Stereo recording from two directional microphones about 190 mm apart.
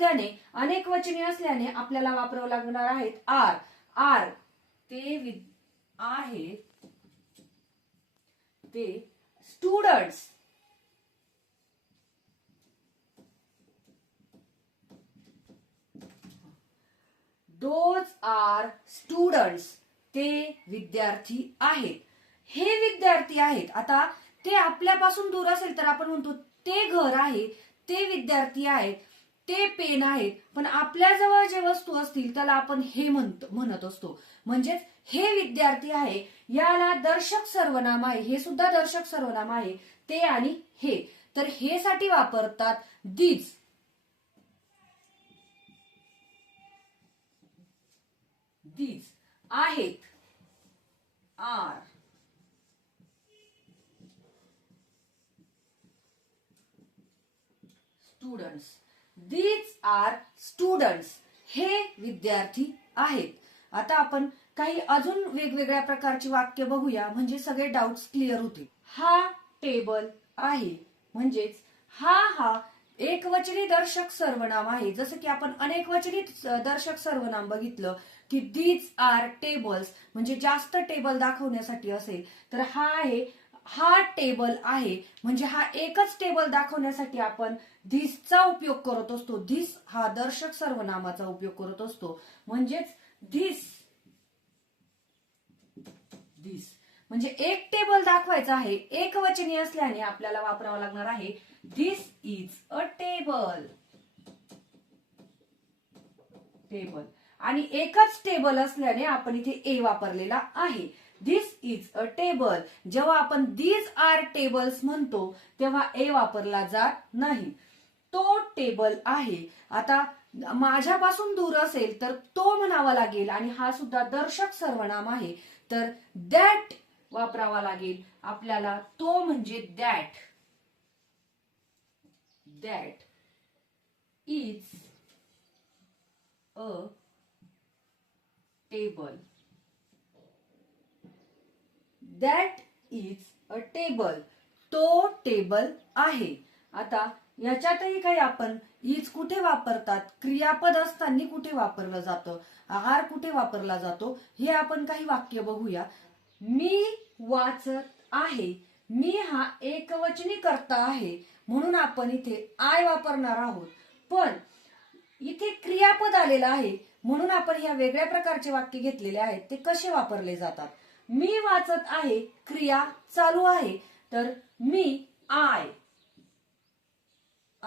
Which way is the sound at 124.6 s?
20° left (ahead or behind).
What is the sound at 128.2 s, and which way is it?
A woman's voice, 10° left (ahead or behind).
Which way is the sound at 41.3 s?
25° left (ahead or behind).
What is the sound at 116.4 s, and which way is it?
A woman's voice, 15° left (ahead or behind).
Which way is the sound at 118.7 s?
15° left (ahead or behind).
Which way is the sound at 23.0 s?
15° left (ahead or behind).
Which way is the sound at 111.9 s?
15° left (ahead or behind).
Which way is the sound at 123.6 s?
5° left (ahead or behind).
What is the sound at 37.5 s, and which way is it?
A woman's voice, 25° left (ahead or behind).